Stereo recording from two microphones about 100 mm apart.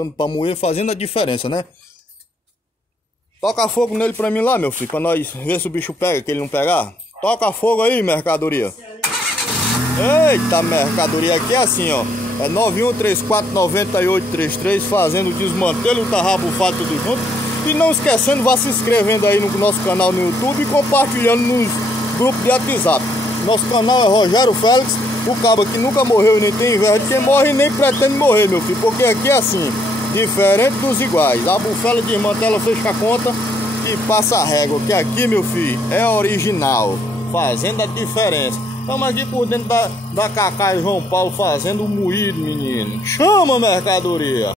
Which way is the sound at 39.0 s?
25° left (ahead or behind).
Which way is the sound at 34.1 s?
30° left (ahead or behind).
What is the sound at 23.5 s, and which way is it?
Speech, 50° left (ahead or behind).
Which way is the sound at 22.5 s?
15° left (ahead or behind).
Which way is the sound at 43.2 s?
35° left (ahead or behind).